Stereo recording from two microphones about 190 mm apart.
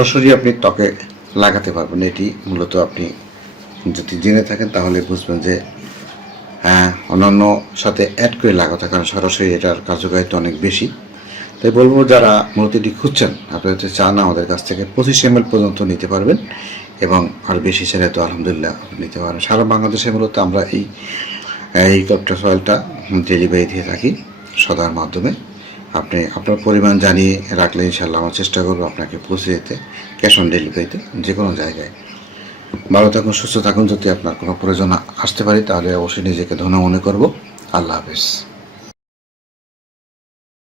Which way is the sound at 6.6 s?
35° right (ahead or behind).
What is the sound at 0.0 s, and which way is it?
Speech, 35° right (ahead or behind).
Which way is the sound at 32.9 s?
40° right (ahead or behind).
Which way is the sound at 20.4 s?
35° right (ahead or behind).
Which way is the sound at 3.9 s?
40° right (ahead or behind).